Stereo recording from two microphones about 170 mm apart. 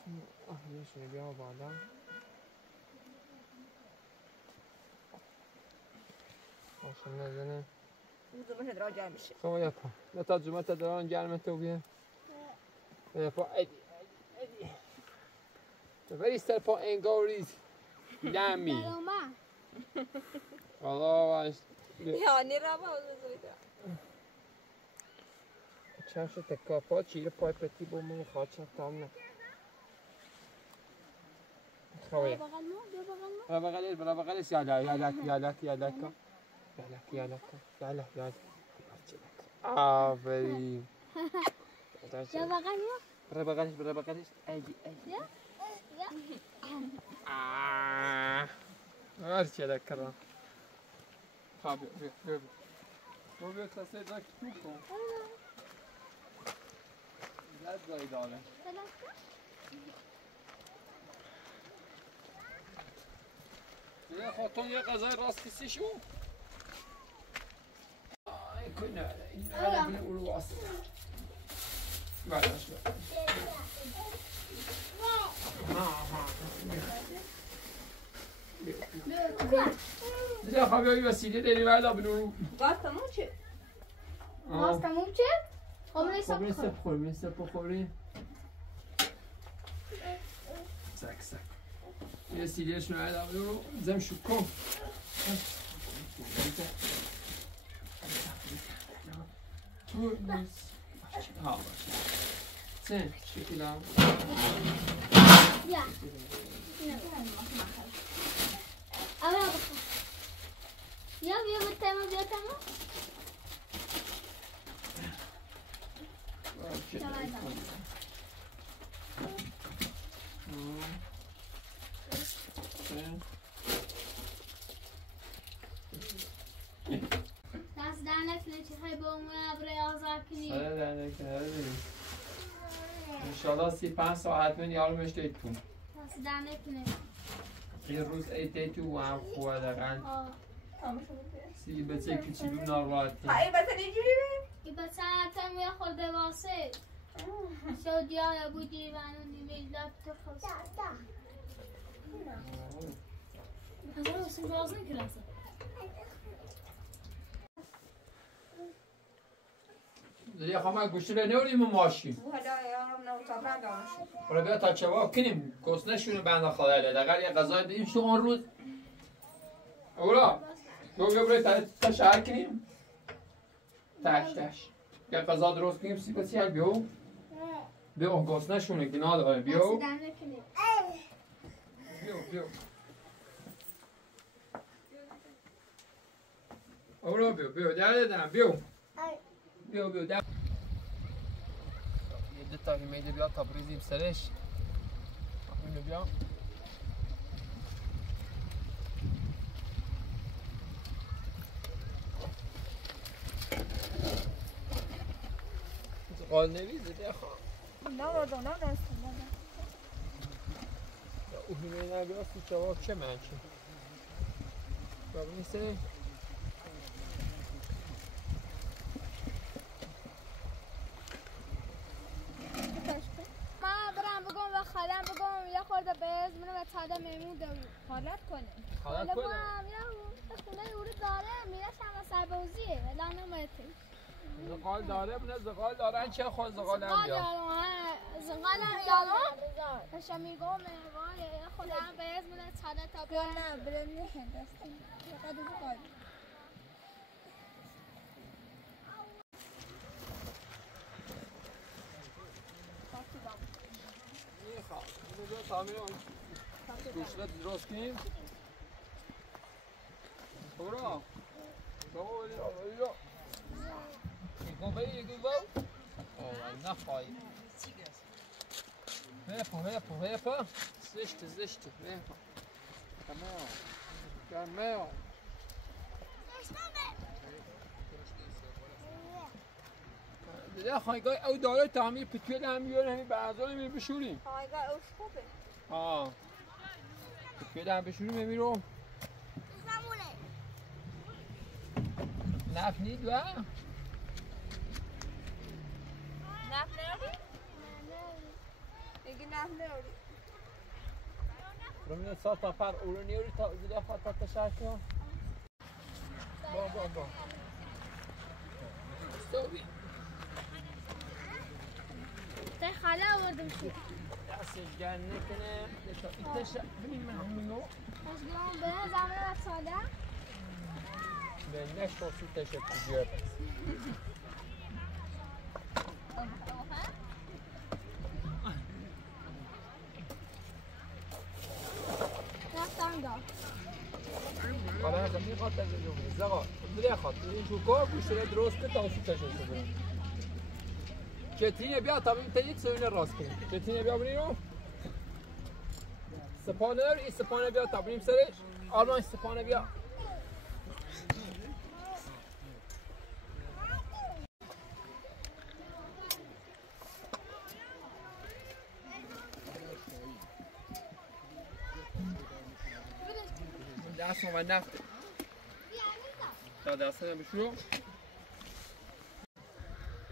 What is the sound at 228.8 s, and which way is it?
Speech, 5° left (ahead or behind).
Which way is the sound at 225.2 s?
20° right (ahead or behind).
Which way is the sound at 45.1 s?
10° right (ahead or behind).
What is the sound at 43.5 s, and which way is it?
Speech, 5° right (ahead or behind).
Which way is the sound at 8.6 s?
20° right (ahead or behind).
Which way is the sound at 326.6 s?
25° left (ahead or behind).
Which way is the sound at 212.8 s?
25° right (ahead or behind).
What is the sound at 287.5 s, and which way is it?
Speech, 5° right (ahead or behind).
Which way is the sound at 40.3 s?
5° right (ahead or behind).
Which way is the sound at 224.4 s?
20° right (ahead or behind).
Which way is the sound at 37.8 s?
5° right (ahead or behind).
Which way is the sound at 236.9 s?
30° right (ahead or behind).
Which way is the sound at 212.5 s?
40° right (ahead or behind).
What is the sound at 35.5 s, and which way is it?
Speech, 35° right (ahead or behind).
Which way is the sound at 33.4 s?
10° right (ahead or behind).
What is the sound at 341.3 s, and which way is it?
Speech, 15° right (ahead or behind).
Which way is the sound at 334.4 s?
55° right (ahead or behind).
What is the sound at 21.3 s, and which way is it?
A man's voice, 25° right (ahead or behind).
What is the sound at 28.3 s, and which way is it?
Speech, 15° right (ahead or behind).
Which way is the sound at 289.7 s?
25° right (ahead or behind).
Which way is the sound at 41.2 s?
30° right (ahead or behind).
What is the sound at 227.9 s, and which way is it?
Speech, 25° left (ahead or behind).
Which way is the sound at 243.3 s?
20° left (ahead or behind).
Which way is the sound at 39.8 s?
30° right (ahead or behind).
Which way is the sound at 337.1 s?
55° right (ahead or behind).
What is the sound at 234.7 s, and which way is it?
Speech, 5° right (ahead or behind).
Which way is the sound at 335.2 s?
60° right (ahead or behind).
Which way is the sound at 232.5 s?
25° right (ahead or behind).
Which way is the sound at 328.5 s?
90° right.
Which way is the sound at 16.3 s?
Centre (ahead or behind).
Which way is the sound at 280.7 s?
5° left (ahead or behind).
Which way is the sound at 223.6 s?
15° right (ahead or behind).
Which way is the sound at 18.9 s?
15° right (ahead or behind).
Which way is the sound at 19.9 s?
30° right (ahead or behind).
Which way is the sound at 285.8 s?
5° left (ahead or behind).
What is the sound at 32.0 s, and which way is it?
Speech, 25° right (ahead or behind).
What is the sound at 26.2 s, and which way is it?
Speech, 15° right (ahead or behind).